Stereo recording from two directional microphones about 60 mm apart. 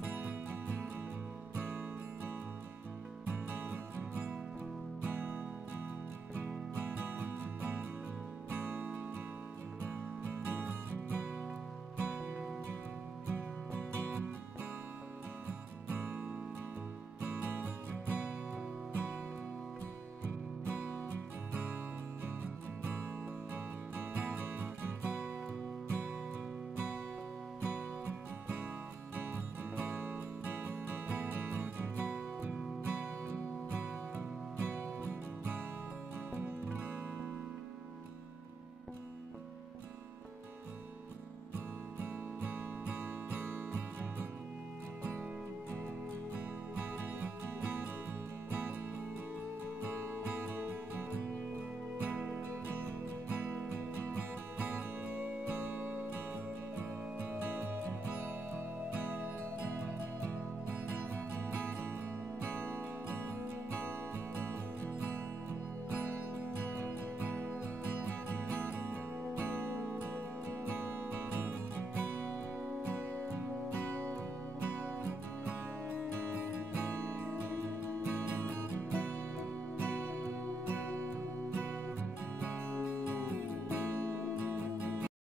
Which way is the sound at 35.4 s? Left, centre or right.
Right.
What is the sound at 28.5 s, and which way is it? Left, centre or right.
Music, right.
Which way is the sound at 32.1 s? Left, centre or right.
Centre.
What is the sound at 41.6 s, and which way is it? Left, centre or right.
Music, right.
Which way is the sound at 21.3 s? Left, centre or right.
Right.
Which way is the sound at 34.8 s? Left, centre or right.
Right.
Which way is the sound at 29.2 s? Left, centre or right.
Right.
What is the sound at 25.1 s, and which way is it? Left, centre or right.
Music, centre.